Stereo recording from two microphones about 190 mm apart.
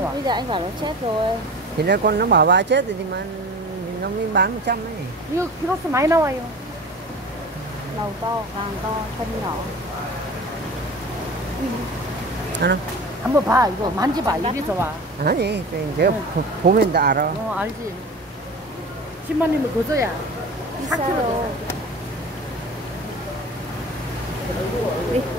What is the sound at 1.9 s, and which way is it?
Speech, 60° right (ahead or behind).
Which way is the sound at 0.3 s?
25° right (ahead or behind).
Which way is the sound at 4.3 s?
60° right (ahead or behind).